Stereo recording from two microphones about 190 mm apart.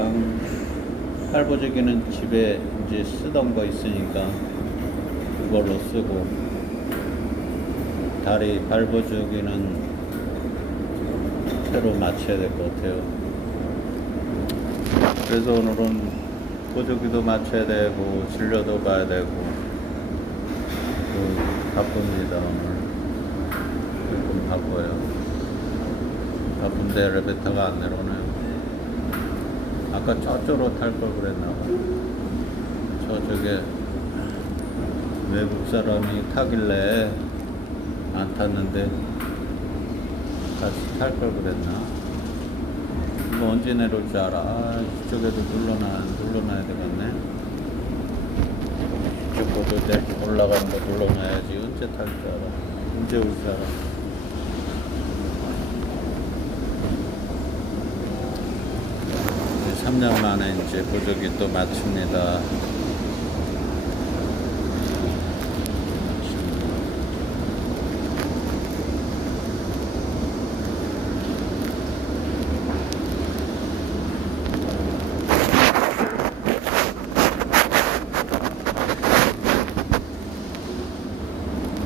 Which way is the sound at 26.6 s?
75° left (ahead or behind).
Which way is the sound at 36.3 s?
70° left (ahead or behind).